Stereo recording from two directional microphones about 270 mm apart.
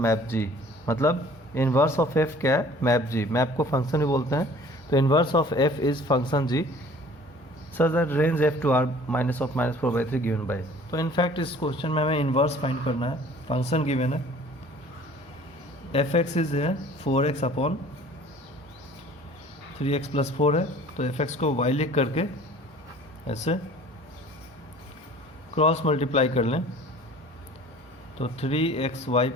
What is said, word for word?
Map जी, मतलब inverse of F क्या है, मैप जी, मैप को फंक्शन भी बोलते हैं, तो inverse of F is function ji such that range F two are minus of minus four by three given by. तो इनफैक्ट इस क्वेश्चन में हमें इन्वर्स फाइंड करना है, फंक्शन गिवन है एफ एक्स इज है four x upon three x plus four है, तो एफ एक्स को वाई लिख करके ऐसे क्रॉस मल्टीप्लाई कर लें, तो थ्री एक्स वाई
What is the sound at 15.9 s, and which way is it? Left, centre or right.
Speech, left.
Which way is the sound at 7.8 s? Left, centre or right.
Centre.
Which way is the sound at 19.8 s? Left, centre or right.
Left.